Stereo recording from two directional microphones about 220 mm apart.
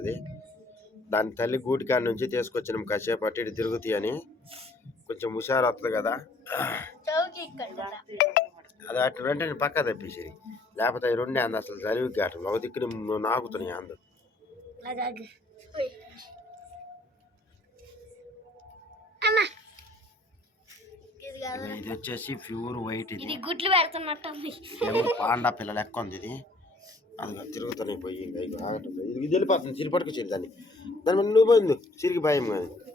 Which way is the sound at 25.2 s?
5° left (ahead or behind).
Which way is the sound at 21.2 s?
15° left (ahead or behind).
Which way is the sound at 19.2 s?
50° right (ahead or behind).